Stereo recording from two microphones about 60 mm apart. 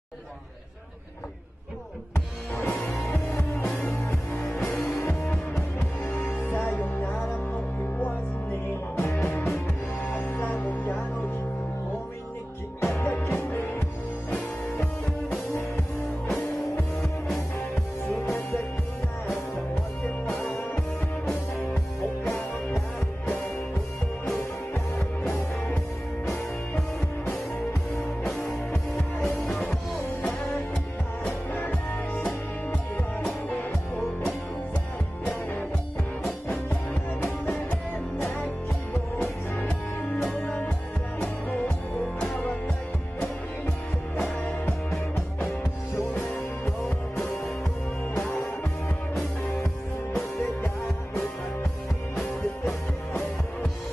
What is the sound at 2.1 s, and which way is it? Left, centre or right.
Music, left.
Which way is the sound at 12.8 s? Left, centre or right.
Left.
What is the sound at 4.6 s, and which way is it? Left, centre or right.
Music, left.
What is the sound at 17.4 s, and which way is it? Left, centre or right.
Music, left.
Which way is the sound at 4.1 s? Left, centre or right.
Left.